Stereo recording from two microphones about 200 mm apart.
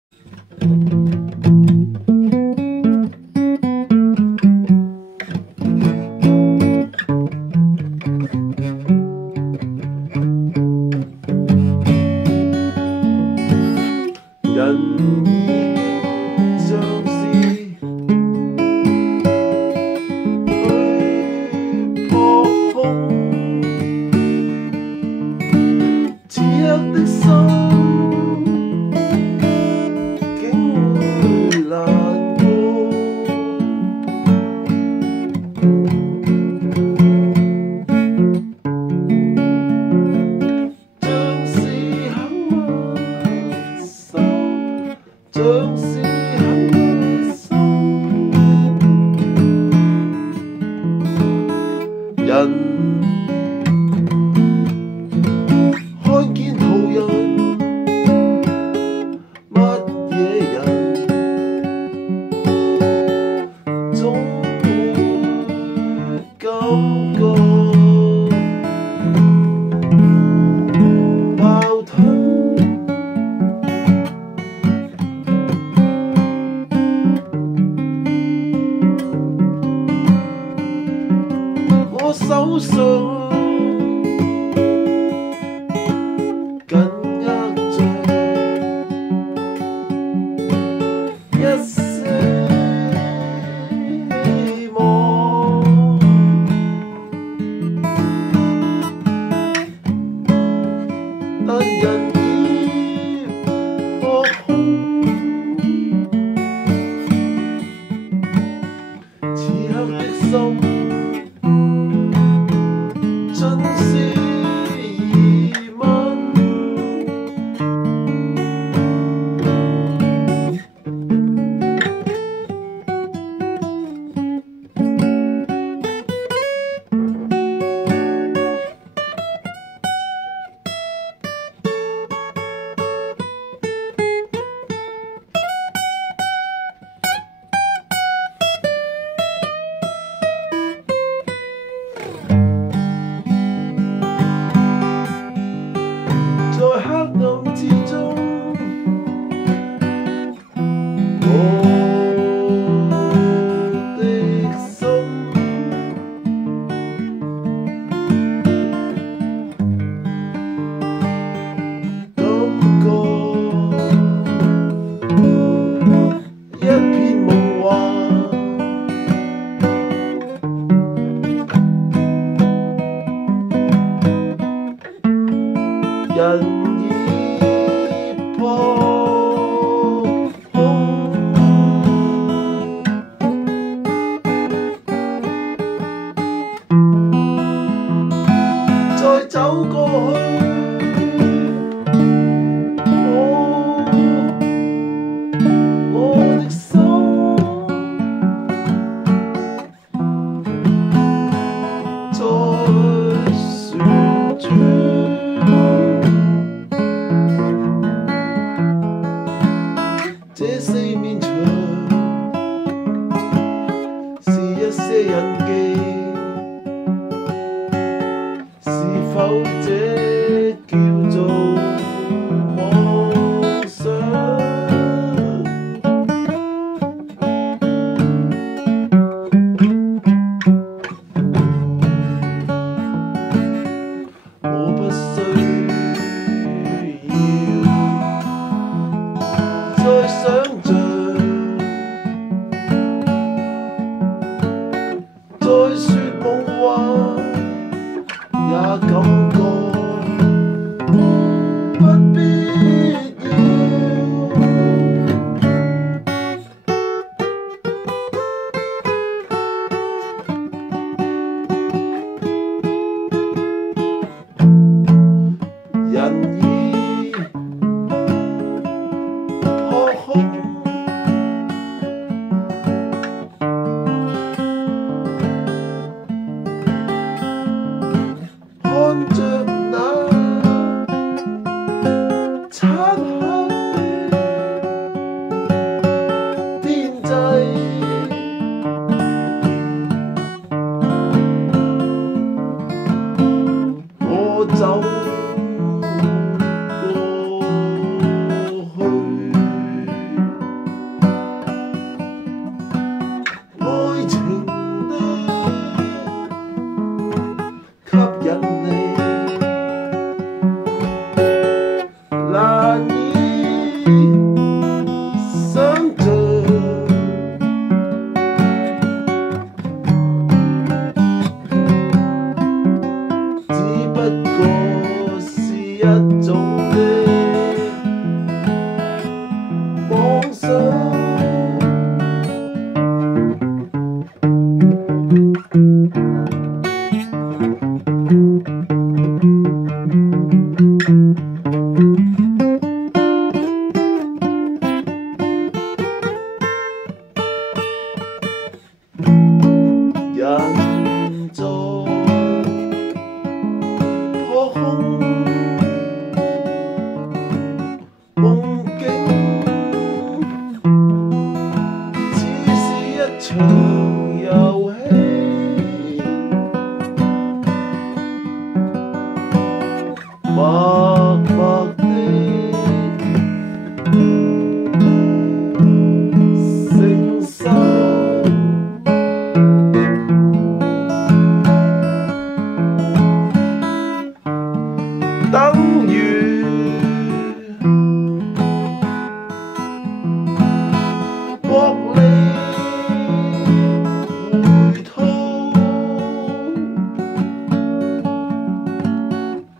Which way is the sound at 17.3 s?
40° right (ahead or behind).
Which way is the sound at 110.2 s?
40° right (ahead or behind).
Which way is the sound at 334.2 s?
35° right (ahead or behind).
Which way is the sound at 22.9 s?
40° right (ahead or behind).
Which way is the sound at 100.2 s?
40° right (ahead or behind).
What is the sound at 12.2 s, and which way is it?
Music, 35° right (ahead or behind).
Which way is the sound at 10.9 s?
40° right (ahead or behind).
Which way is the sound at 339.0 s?
35° right (ahead or behind).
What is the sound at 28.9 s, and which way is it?
Music, 40° right (ahead or behind).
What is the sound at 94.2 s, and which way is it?
Music, 45° right (ahead or behind).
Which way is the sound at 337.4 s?
20° right (ahead or behind).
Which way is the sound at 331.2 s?
20° right (ahead or behind).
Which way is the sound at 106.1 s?
35° right (ahead or behind).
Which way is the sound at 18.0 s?
40° right (ahead or behind).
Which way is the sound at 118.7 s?
35° right (ahead or behind).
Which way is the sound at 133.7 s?
45° right (ahead or behind).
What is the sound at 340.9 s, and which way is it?
Music, 25° right (ahead or behind).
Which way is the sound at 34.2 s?
30° right (ahead or behind).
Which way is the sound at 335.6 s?
20° right (ahead or behind).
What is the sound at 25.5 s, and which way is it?
Music, 35° right (ahead or behind).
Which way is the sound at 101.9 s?
40° right (ahead or behind).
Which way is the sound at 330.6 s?
40° right (ahead or behind).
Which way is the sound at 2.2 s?
45° right (ahead or behind).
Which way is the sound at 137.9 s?
40° right (ahead or behind).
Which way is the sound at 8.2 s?
45° right (ahead or behind).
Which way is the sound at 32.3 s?
40° right (ahead or behind).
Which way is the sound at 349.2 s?
35° right (ahead or behind).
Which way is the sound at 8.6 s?
25° right (ahead or behind).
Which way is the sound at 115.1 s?
35° right (ahead or behind).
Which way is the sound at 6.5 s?
40° right (ahead or behind).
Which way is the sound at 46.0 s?
40° right (ahead or behind).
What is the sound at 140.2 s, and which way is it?
Music, 40° right (ahead or behind).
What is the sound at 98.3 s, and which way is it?
Music, 35° right (ahead or behind).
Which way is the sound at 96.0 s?
35° right (ahead or behind).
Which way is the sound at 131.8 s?
45° right (ahead or behind).